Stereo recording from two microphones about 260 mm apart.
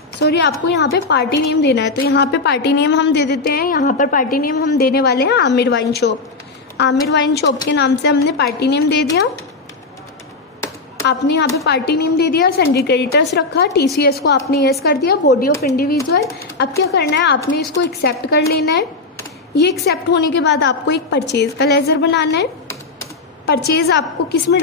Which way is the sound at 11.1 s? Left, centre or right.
Left.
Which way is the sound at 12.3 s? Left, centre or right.
Left.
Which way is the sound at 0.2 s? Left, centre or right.
Left.